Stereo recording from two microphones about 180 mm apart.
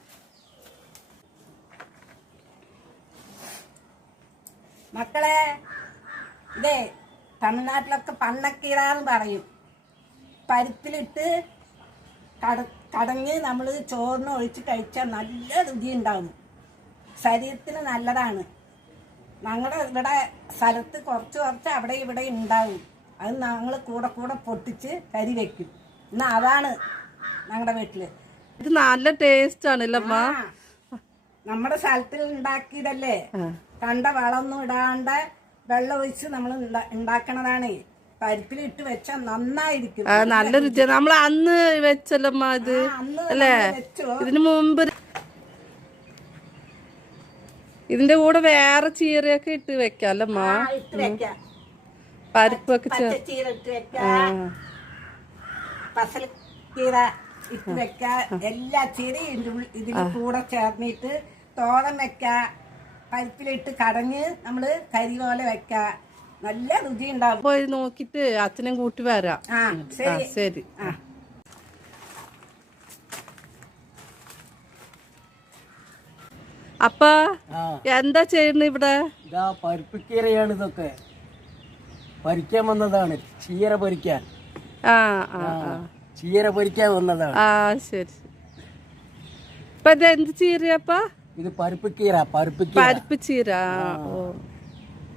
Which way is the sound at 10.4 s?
10° right (ahead or behind).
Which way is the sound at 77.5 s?
15° right (ahead or behind).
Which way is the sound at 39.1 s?
15° right (ahead or behind).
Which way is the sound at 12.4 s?
15° right (ahead or behind).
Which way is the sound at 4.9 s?
10° right (ahead or behind).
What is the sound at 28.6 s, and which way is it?
A woman's voice, 5° left (ahead or behind).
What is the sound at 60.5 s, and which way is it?
A woman's voice, 10° right (ahead or behind).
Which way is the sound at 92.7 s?
Centre (ahead or behind).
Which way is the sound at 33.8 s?
15° right (ahead or behind).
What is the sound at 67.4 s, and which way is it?
Speech, 5° left (ahead or behind).